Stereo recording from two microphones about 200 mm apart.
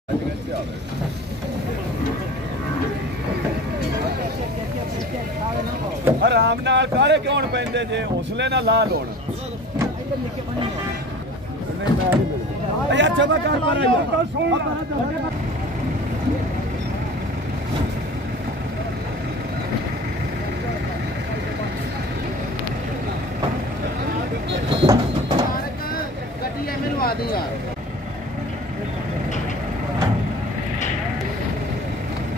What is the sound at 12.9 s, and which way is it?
Speech, 65° right (ahead or behind).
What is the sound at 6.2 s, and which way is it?
Speech, 60° right (ahead or behind).